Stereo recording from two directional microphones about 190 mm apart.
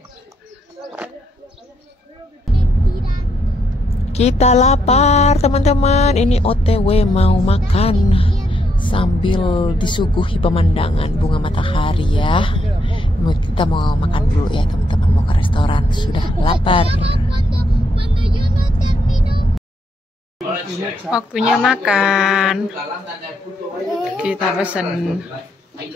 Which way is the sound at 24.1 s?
5° right (ahead or behind).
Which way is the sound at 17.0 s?
30° right (ahead or behind).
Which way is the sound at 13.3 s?
25° left (ahead or behind).